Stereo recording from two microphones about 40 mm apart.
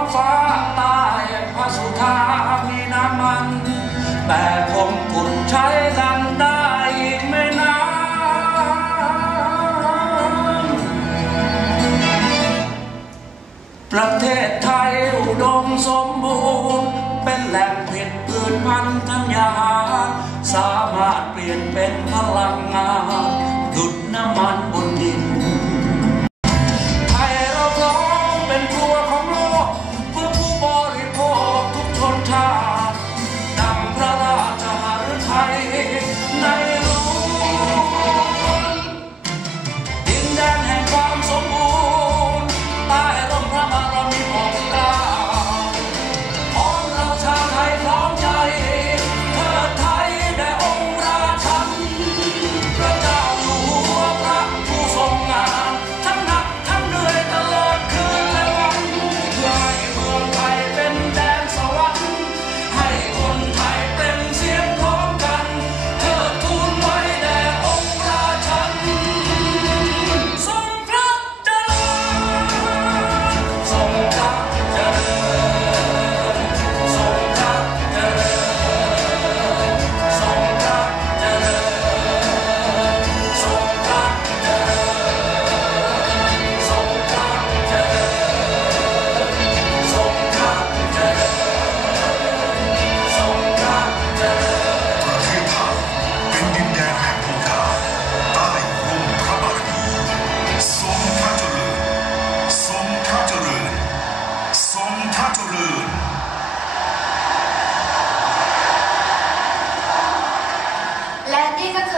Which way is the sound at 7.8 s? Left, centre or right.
Centre.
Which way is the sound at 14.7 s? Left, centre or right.
Centre.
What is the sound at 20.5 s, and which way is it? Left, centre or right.
Music, centre.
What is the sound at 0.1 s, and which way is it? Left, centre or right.
Music, right.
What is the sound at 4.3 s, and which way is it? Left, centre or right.
Music, centre.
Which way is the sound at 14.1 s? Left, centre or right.
Right.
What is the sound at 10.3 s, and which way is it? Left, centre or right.
Music, right.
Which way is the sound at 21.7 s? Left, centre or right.
Centre.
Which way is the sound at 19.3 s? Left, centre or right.
Right.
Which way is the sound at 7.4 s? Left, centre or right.
Right.